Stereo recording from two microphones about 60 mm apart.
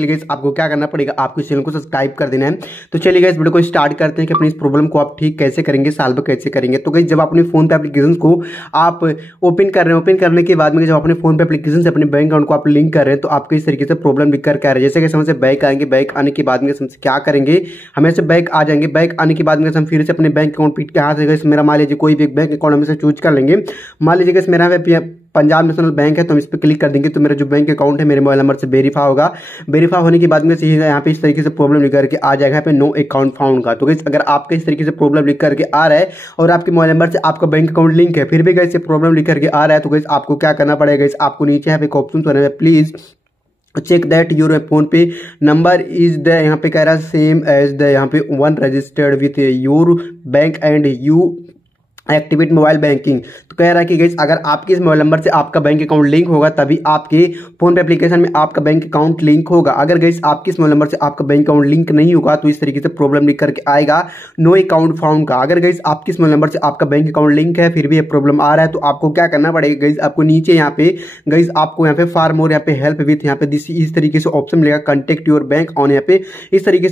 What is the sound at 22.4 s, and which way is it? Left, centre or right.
A man's voice, left.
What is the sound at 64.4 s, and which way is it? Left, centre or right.
Speech, left.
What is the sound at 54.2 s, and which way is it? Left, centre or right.
Speech, left.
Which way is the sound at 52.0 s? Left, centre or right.
Left.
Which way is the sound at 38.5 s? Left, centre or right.
Left.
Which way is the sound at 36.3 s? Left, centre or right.
Left.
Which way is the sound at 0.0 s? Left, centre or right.
Left.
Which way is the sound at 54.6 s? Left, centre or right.
Left.